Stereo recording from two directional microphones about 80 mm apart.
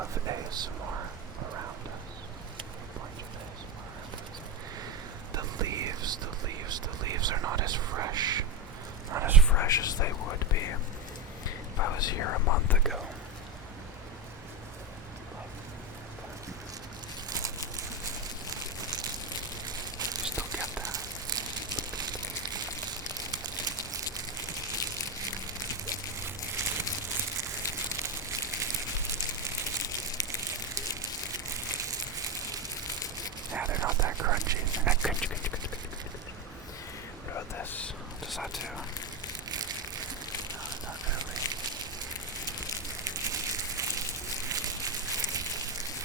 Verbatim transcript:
of A S M R around us. A bunch of A S M R around us. The leaves, the leaves, the leaves are not as fresh. Not as fresh as they would be if I was here a month ago. You still get that. Yeah, they're not that crunchy. They're not crunchy, crunchy, crunchy, crunchy. What about this? Does that too? No, not really.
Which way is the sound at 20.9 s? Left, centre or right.
Right.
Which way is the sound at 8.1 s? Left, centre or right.
Right.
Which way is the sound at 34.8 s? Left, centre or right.
Centre.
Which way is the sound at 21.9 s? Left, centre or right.
Right.